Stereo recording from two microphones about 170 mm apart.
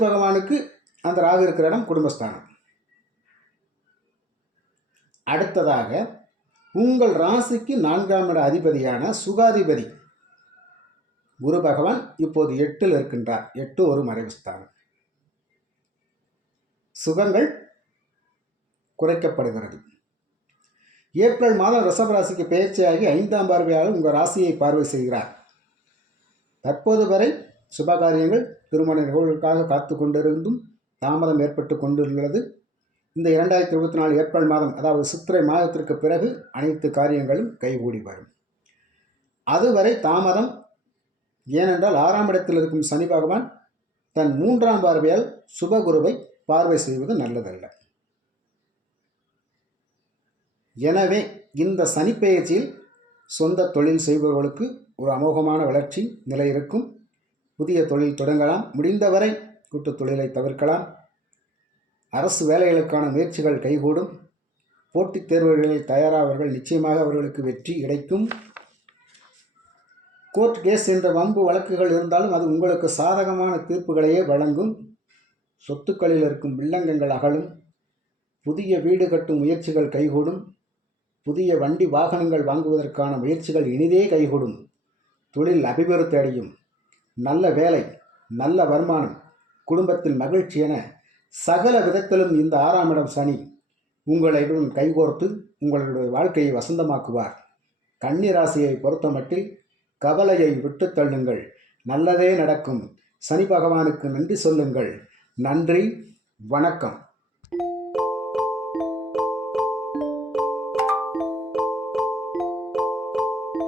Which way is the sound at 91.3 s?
45° right (ahead or behind).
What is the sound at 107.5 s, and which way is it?
Music, centre (ahead or behind).